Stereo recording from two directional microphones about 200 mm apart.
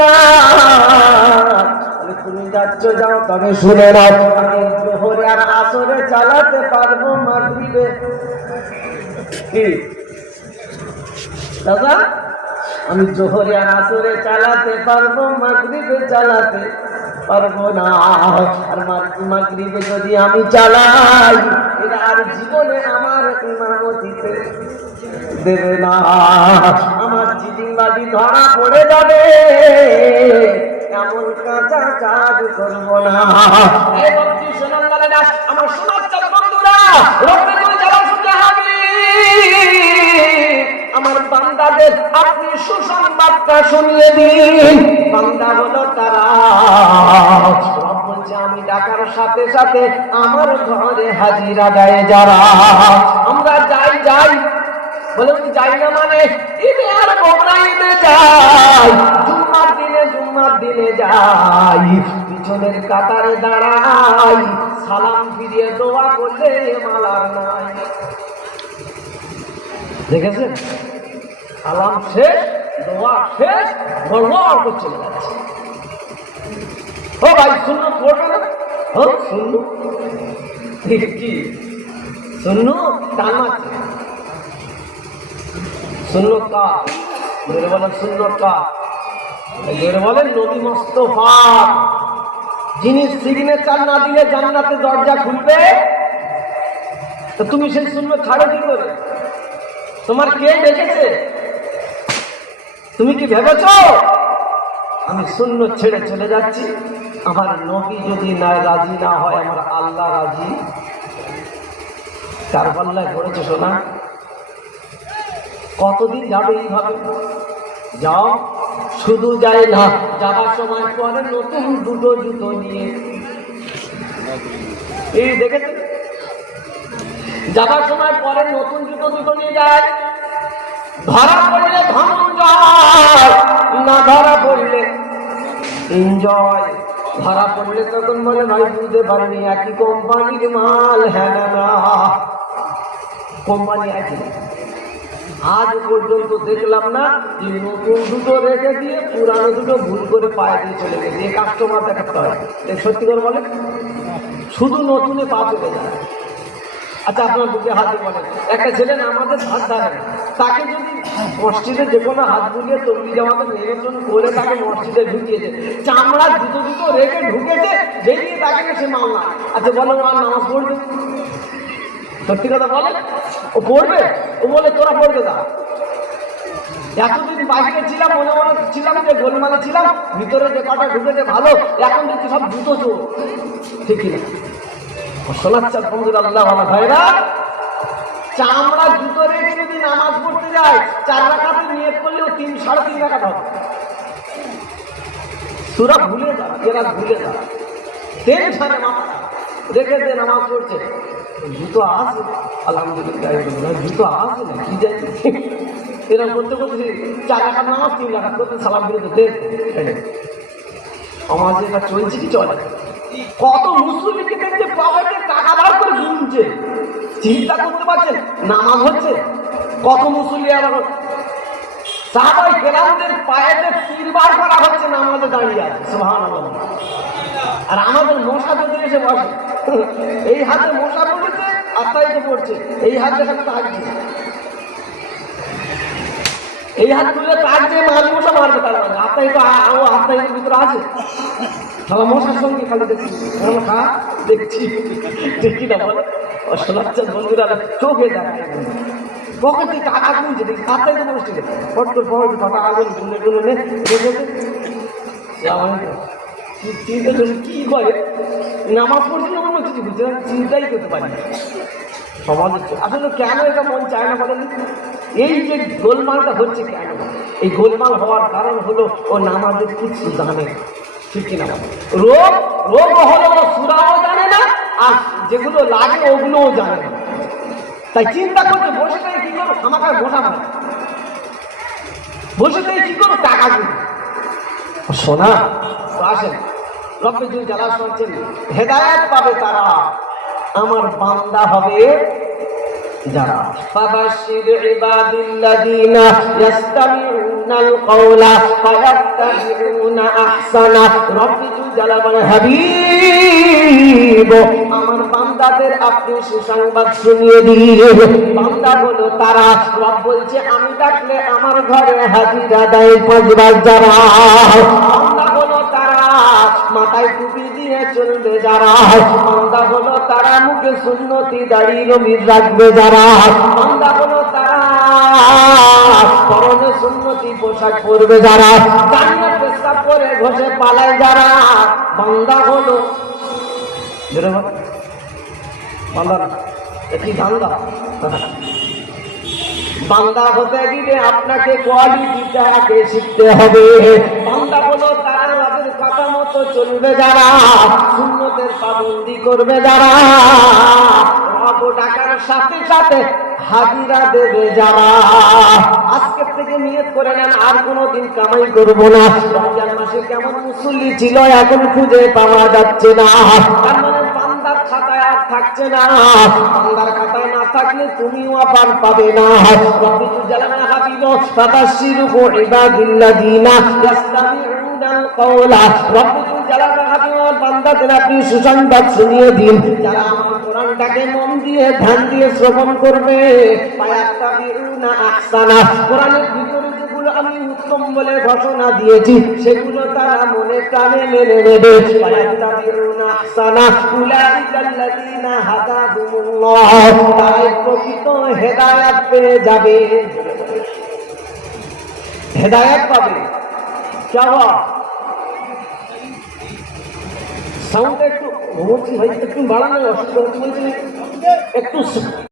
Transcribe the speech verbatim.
তুমি যাচ্ছ যাও, তবে শুনে নাও আমি জোহরে আর আসরে চালাতে পারবো মাগরিবে। কি দাদা আমি জোহরে আর আসরে চালাতে পারবো, মাগরিবে চালাতে পারবো না। আর মাগরিবে যদি আমি চালাই এরা আর জীবনে আমার ইমামতিতে দেবে না, আমার চিটিংবাজি ধরা পড়ে যাবে, এমন কাঁচা কাজ করবো না। আমার সমাজের বন্ধুরা আমার বান্দাদের আপনি সুসংবাদটা শুনিয়ে দিন। বান্দা হলো তারা বলছে আমি ডাকার সাথে সাথে আমার ঘরে হাজিরা দেয় যারা। আমরা যাই যাই বলে যাই না মানে ঈদে আর বকরা ঈদে যাই, জুম্মার দিনে জুম্মার দিনে যাই, পিছনের কাতারে দাঁড়াই, সালাম ফিরিয়ে দোয়া করলে মালার নাই। দেখেছেন সালাম শেষ দোয়া শেষ গড়গড় করে চলে যাচ্ছে। ও ভাই শুনলো পড়বে না? ও শুনলো কি শুনলো টানা শুনলো কা বলে বলেন শুনলো কা বলেন নবী মুস্তাফা যিনি সিগনেচার না দিলে জান্নাতে দরজা খুলবে। তো তুমি সেই শুনলো ছাড়ো কি করে? তোমার কে ডেকেছে? তুমি কি ভেবেছ আমি সুন্নত ছেড়ে চলে যাচ্ছি? আমার নবী যদি না রাজি না হয় আমার আল্লাহ রাজি। তার পাল্লায় পড়েছে শোনা। কতদিন যাবে এইভাবে? যাও শুধু যায় না, যাবার সময় পরে নতুন দুটো জুতো নিয়ে এই দেখেছেন যাবার সময় পরে নতুন জুতো দুটো নিয়ে যায়। ধরা পড়লে ধনঞ্জয়, না ধরা পড়লে এনজয়। ধরা পড়লে তখন বলে ভাই বুঝতে পারেনি একই কোম্পানির মাল। হ্যাঁ না কোম্পানি একই। আজ পর্যন্ত দেখলাম না যে নতুন দুটো রেখে দিয়ে পুরানো দুটো ভুল করে পায়ে দিয়ে চলে গেছে। এই কাস্টমার দেখাতে হয়। সত্যি করে বলে শুধু নতুনে পা পেতে যায়। আচ্ছা আপনার বুকে হাতে বলেন একটা ছেলে আমাদের হাত ধরে তাকে যদি মসজিদে যে কোনো হাত বুলিয়ে তবলি জামাতে নির্বাচন করে তাকে মসজিদে ঢুকিয়েছে, চামড়া দুটো দুটো রেখে ঢুকেছে, বেরিয়ে তাকে সে মামলা। আচ্ছা বলো আর নামাজ পড়বে? সত্যি কথা বলে ও পড়বে? ও বলে তোরা পড়বে না। এতদিন বাইরে ছিলাম মনে মনে ছিলাম যে গোলমালে ছিলাম, ভিতরে যে কটা ঢুকেছে ভালো, এখন দেখছি সব জুতো চোর। ঠিক কিনা সোনাচ্ছাদ বন্ধুরা আল্লাহ আমার ভাইরা, চামড়া জুতো রেখে যদি নামাজ পড়তে যায় চার রাকাতে নিয়ত করলেও তিন সাড়ে তিন রাকাত হবে। সূরা ভুলে যা, এরা ভুলে যা, টেনশনে মাথা রেখে দিয়ে নামাজ পড়ছে। জুতো আছে আলহামদুলিল্লাহ, জুতো আছে না কি জানি এরা করতে করতে চার রাকাত নামাজ তিন রাকাত করতে সালাম ফিরে দিতে সমাজে এটা চলছে কি চলে? কত মুসলিমকে দেখতে পকেটে টাকা বার করে গুনছে, চিন্তা করতে পারছেন? নামাজ হচ্ছে, কত মুসলিম আবার সাহাবায়ে কেরামদের পায়েতে তীর বার করা হচ্ছে, নামাজে দাঁড়িয়ে আছে। সুবহানাল্লাহ। আর আমাদের মশা যদি এসে বসে, এই হাতে মশা পড়েছে আর তাইতে পড়ছে, এই হাতে তাকছে, এই হাত তুলে তাকছে, মাঝে মশা মারবে তার মানে আপনাই তো আপনার ভিতরে আছে। তাহলে মশার সঙ্গে খালি দেখছি খা দেখছি দেখি না বলে অসলাচ্ছেন বন্ধুরা, চোখে দেখায় পকেটে টাকা গুনছে, দেখি তাই তো বসছে ফট করে পকেটে টাকা আগুন গুনে গুনে চিন্তা করছে কি করে, নামাজ পড়ছে না কোনো কিছু বুঝছে না, চিন্তাই করতে পারি সমাজের। আসলে কেন এটা মন চায় না বলেন? এই যে গোলমালটা হচ্ছে কেন? এই গোলমাল হওয়ার কারণ হলো ও নামাজের কিছু জানে, ঠিক কিনা? রোগ রোগ হলো ও সুরাও জানে না, আর যেগুলো লাগে ওগুলোও জানে না। তাই চিন্তা করছে বসে থেকে কি করবো, আমাকে বসা হয়, বসে থেকে কি করবো, টাকা দিব। শোনা তো আসেন, রব্বে যদি যারা শুনছেন হেদায়েত পাবে তারা, আমার বান্দা হবে যারা। ফাবাশশির ইবাদিল্লাযীনা ইস্তামিউনাল কাওলা ফায়াত্তাবিউনা আহসানা। রব্বে যারা বলে হাবিব আমার বান্দাদের আপনি সুসংবাদ শুনিয়ে দিন। বান্দা বলো তারা, রব বলছে আমি ডাকলে আমার ঘরে হাজিরা দেয় পাঁচবার যারা। বান্দা বলো তারা মাথায় টুপি দিয়ে চলবে যারা। বান্দা বলো তারা মুখে সুন্নতি দাড়ি রবি রাখবে যারা। বান্দা বলো তারা পরনে সুন্নতি পোশাক পরবে যারা। জান্নাতে পেশাব করে ঘষে পালায় যারা। বান্দা হলো বান্দা কি ধান্দা? বান্দা হতে গেলে আপনাকে কোয়ালিটিটা আগে শিখতে হবে। বান্দা হলো তারা রবের কথা মতো চলবে যারা, সুন্নতের পাবন্দি করবে যারা, রব ডাকার সাথে সাথে হাজিরা দেবে যারা। আজকের থেকে নিয়ত করে নেন আর কোনোদিন কামাই করবো না। রমজান মাসে কেমন মুসল্লি ছিল এখন খুঁজে পাওয়া যাচ্ছে না, তার মানে বান্দার খাতায় আর থাকছে না। বান্দার খাতায় না থাকলে তুমিও আবার পাবে না। রব্বি জালানা হাবিব ফাবাশশিরহু ইবাদিল্লাযীনা ইস্তামিউনাল কাওলা। রব্বি জালানা হাবিব বান্দাদের আপনি সুসংবাদ শুনিয়ে দিন যারা আমার কোরআনটাকে মন দিয়ে ধ্যান দিয়ে শ্রবণ করবে। ফায়াত্তাবিউনা আহসানা। কোরআনের ভিতরে যেগুলো আমি উত্তম বলে ঘোষণা দিয়েছি সেগুলো তারা মনে প্রাণে মেনে নেবে। ফায়াত্তাবিউনা আহসানা উলাইকাল্লাযীনা হাদাহুমুল্লাহ। তারাই প্রকৃত হেদায়েত পেয়ে যাবে, হেদায়েত পাবে। কেমন সাউন্ড একটু একটু বাড়ানো অসুবিধা হচ্ছে, একটু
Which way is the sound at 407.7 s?
40° left (ahead or behind).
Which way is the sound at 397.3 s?
45° left (ahead or behind).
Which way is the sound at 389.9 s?
45° left (ahead or behind).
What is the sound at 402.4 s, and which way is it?
Speech, 35° left (ahead or behind).